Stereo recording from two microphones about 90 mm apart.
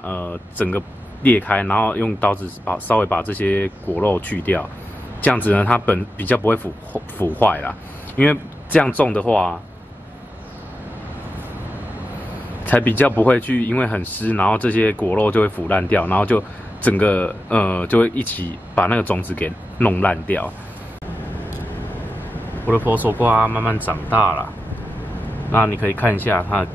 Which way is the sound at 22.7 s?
20° right (ahead or behind).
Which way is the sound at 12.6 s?
20° left (ahead or behind).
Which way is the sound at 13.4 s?
20° left (ahead or behind).